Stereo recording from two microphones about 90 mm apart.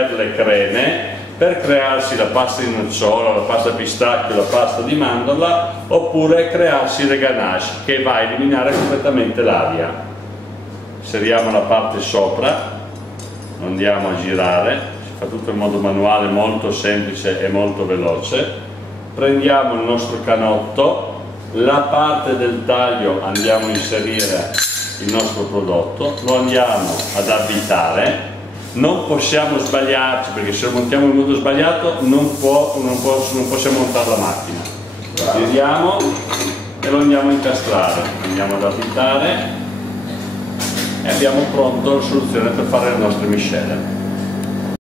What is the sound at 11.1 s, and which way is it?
A man's voice, 15° left (ahead or behind).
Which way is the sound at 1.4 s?
20° left (ahead or behind).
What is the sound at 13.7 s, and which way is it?
A man's voice, 15° left (ahead or behind).